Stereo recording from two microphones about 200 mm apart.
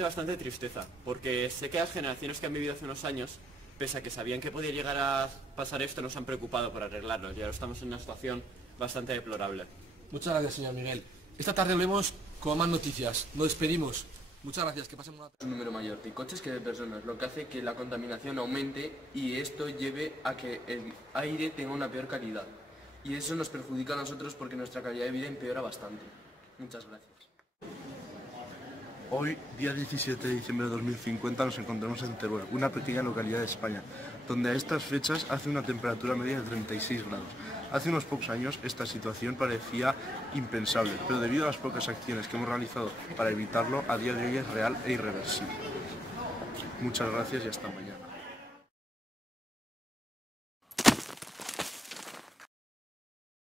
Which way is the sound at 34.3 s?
Centre (ahead or behind).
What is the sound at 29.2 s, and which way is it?
Speech, 10° left (ahead or behind).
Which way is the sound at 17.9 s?
5° right (ahead or behind).